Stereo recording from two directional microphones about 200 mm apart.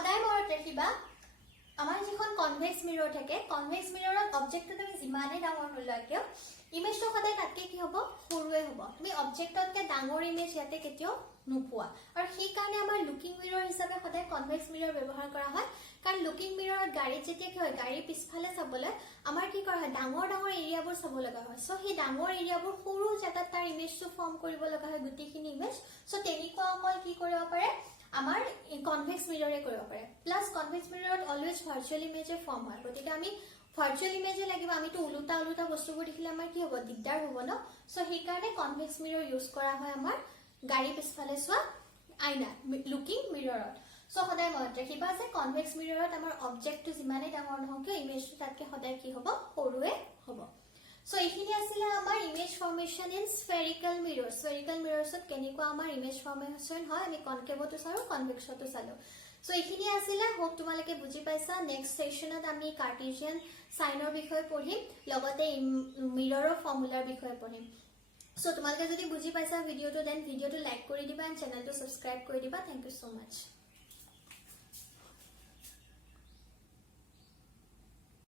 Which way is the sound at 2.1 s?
20° left (ahead or behind).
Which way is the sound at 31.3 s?
25° left (ahead or behind).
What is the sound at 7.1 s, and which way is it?
A woman's voice, 20° left (ahead or behind).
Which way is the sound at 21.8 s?
25° left (ahead or behind).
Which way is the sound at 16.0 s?
20° left (ahead or behind).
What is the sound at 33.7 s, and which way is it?
A woman's voice, 25° left (ahead or behind).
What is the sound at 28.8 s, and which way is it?
A woman's voice, 25° left (ahead or behind).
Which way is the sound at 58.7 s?
20° left (ahead or behind).